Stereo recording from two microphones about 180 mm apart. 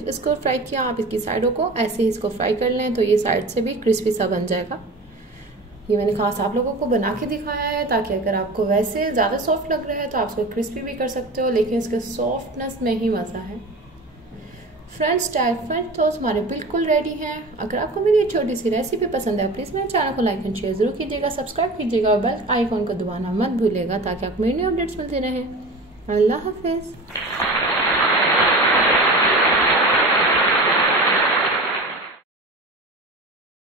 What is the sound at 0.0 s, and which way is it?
A woman's voice, 40° right (ahead or behind).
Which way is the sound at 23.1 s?
35° right (ahead or behind).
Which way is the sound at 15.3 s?
45° right (ahead or behind).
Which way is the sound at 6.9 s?
50° right (ahead or behind).